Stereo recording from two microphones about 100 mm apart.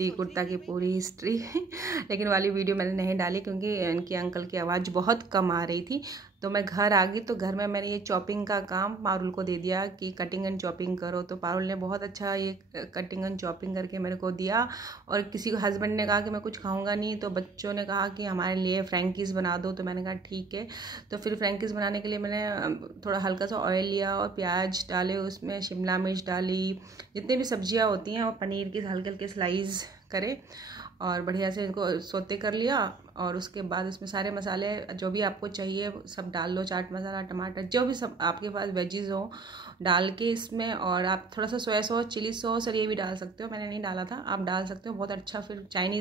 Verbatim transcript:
कुर्ता की पूरी हिस्ट्री लेकिन वाली वीडियो मैंने नहीं डाली क्योंकि इनके अंकल की आवाज़ बहुत कम आ रही थी। तो मैं घर आ गई तो घर में मैंने ये चॉपिंग का काम पारुल को दे दिया कि कटिंग एंड चॉपिंग करो। तो पारुल ने बहुत अच्छा ये कटिंग एंड चॉपिंग करके मेरे को दिया। और किसी को हस्बैंड ने कहा कि मैं कुछ खाऊंगा नहीं, तो बच्चों ने कहा कि हमारे लिए फ्रैंकीज़ बना दो। तो मैंने कहा ठीक है। तो फिर फ्रैंकीज़ बनाने के लिए मैंने थोड़ा हल्का सा ऑयल लिया और प्याज डाले, उसमें शिमला मिर्च डाली, जितनी भी सब्जियाँ होती हैं, और पनीर की हल्के हल्के स्लाइस करे और बढ़िया से इनको सोते कर लिया। और उसके बाद उसमें सारे मसाले जो भी आपको चाहिए सब डाल लो, चाट मसाला, टमाटर, जो भी सब आपके पास वेजीज हो डाल के इसमें। और आप थोड़ा सा सोया सॉस, चिली सॉस और ये भी डाल सकते हो, मैंने नहीं डाला था, आप डाल सकते हो। बहुत अच्छा फिर चाइनीज़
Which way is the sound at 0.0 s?
35° right (ahead or behind).